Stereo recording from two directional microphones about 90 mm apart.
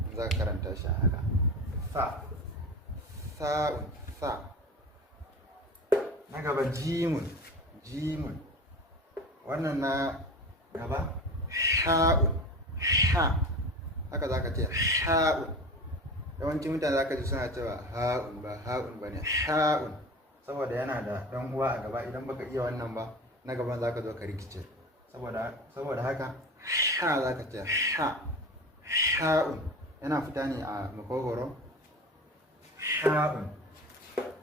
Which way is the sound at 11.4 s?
35° right (ahead or behind).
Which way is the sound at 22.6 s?
35° right (ahead or behind).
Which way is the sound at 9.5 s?
30° right (ahead or behind).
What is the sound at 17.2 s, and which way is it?
A man's voice, 35° right (ahead or behind).